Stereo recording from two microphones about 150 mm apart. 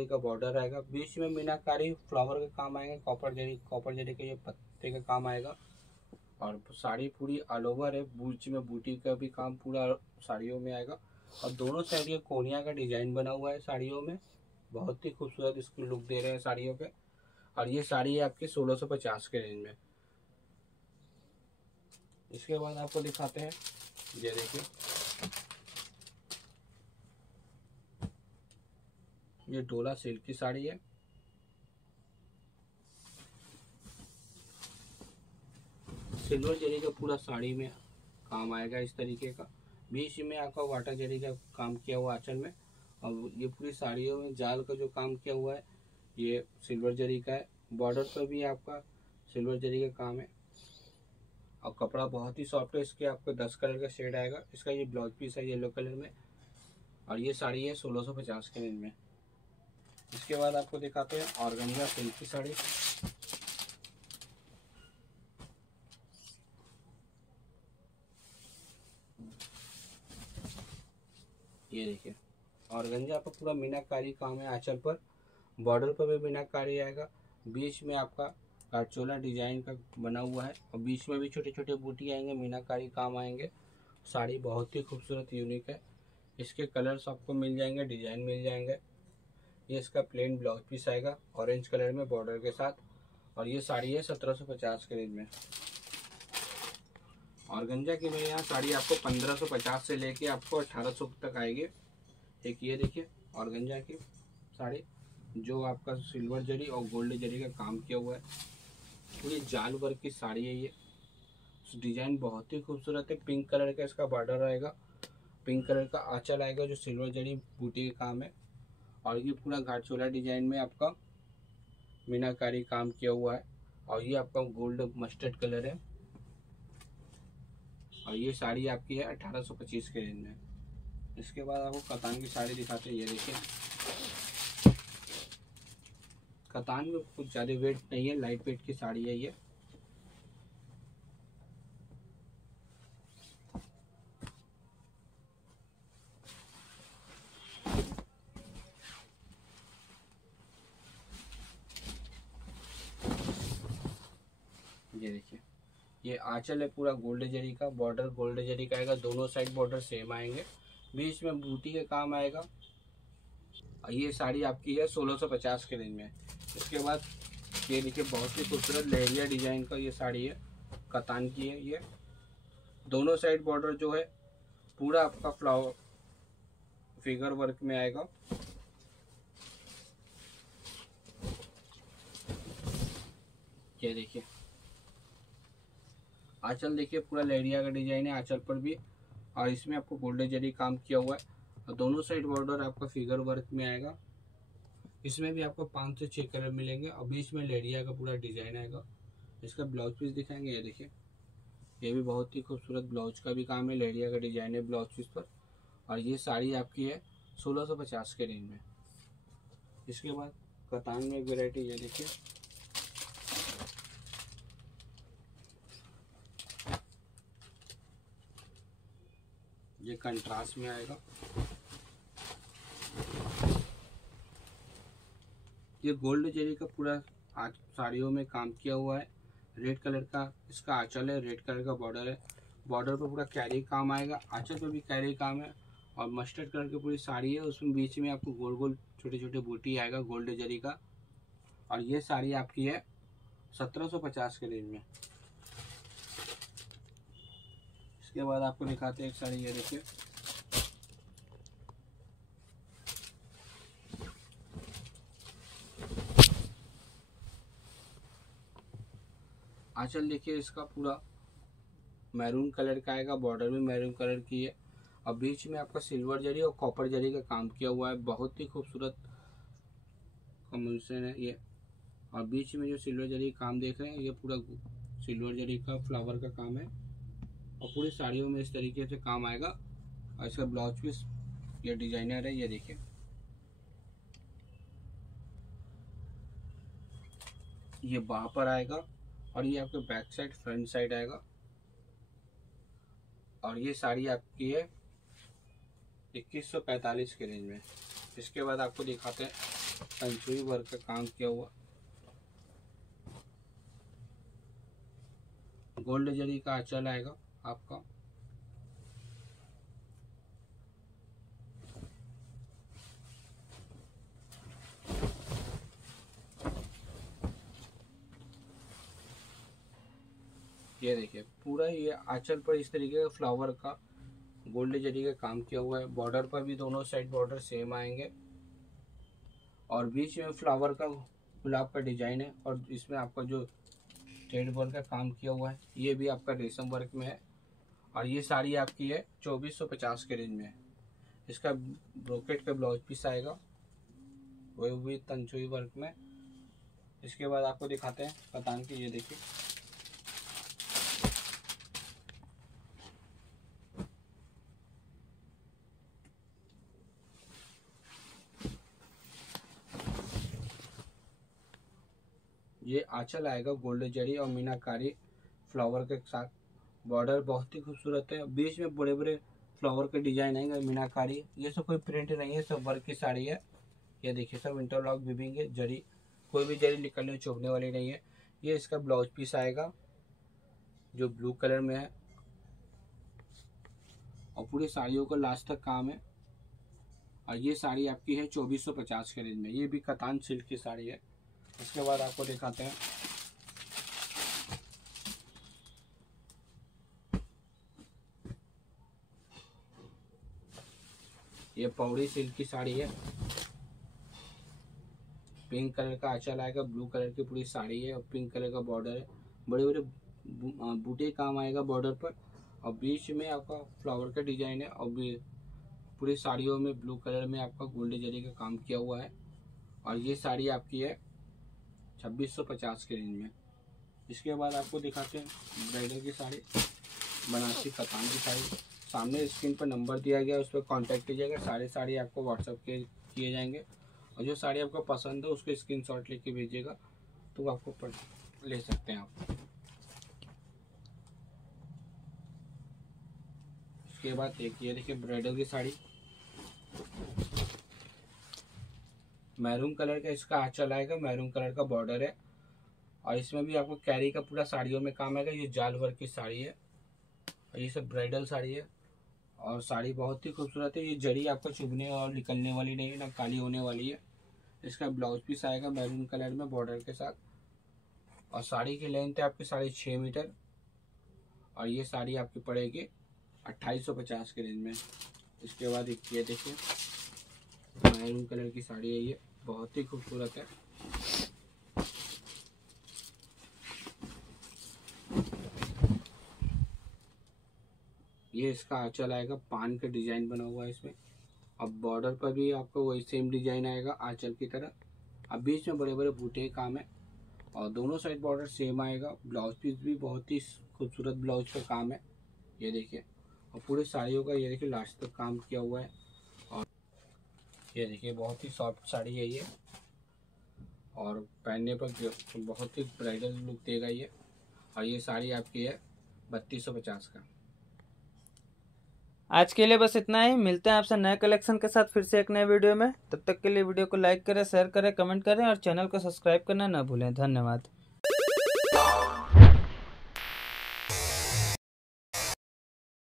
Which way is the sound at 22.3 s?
25° left (ahead or behind).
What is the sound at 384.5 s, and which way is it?
Speech, 45° right (ahead or behind).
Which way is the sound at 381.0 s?
15° left (ahead or behind).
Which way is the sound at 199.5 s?
45° right (ahead or behind).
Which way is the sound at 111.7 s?
10° left (ahead or behind).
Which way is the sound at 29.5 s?
10° left (ahead or behind).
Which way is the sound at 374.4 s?
20° left (ahead or behind).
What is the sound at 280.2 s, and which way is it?
Speech, 25° right (ahead or behind).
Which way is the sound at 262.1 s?
10° left (ahead or behind).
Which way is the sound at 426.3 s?
15° left (ahead or behind).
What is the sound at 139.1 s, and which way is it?
Speech, 5° left (ahead or behind).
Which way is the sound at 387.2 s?
45° right (ahead or behind).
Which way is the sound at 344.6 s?
15° left (ahead or behind).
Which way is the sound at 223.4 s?
15° right (ahead or behind).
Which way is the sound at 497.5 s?
5° right (ahead or behind).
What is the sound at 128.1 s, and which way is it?
Speech, 10° left (ahead or behind).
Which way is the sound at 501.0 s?
15° left (ahead or behind).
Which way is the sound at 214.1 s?
15° left (ahead or behind).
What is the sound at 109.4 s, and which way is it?
Speech, centre (ahead or behind).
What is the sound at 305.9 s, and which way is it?
Speech, 5° left (ahead or behind).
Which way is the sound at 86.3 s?
Centre (ahead or behind).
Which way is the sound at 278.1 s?
55° right (ahead or behind).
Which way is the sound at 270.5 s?
10° right (ahead or behind).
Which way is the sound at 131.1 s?
15° left (ahead or behind).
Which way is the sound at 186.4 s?
10° left (ahead or behind).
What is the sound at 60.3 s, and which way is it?
Speech, 5° left (ahead or behind).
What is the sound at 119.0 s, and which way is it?
A man's voice, 20° left (ahead or behind).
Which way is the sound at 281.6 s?
5° left (ahead or behind).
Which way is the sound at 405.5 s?
5° left (ahead or behind).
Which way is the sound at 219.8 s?
5° left (ahead or behind).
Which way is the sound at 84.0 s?
20° left (ahead or behind).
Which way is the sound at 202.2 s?
15° left (ahead or behind).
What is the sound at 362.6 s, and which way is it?
A man's voice, 10° left (ahead or behind).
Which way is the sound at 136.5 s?
10° left (ahead or behind).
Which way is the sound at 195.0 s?
50° right (ahead or behind).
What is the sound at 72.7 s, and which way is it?
Speech, 20° left (ahead or behind).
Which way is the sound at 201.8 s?
Centre (ahead or behind).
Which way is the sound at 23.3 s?
25° left (ahead or behind).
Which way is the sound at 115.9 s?
40° left (ahead or behind).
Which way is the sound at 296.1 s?
10° left (ahead or behind).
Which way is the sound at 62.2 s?
10° left (ahead or behind).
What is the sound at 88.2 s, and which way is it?
Speech, 15° left (ahead or behind).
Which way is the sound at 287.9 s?
5° left (ahead or behind).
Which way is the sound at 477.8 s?
10° left (ahead or behind).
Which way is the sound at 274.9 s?
40° right (ahead or behind).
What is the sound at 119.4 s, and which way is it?
Speech, centre (ahead or behind).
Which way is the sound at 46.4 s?
15° left (ahead or behind).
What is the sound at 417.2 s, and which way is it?
Speech, 10° left (ahead or behind).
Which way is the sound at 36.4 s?
30° right (ahead or behind).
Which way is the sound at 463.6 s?
15° left (ahead or behind).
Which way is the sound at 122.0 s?
5° right (ahead or behind).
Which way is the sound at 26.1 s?
30° left (ahead or behind).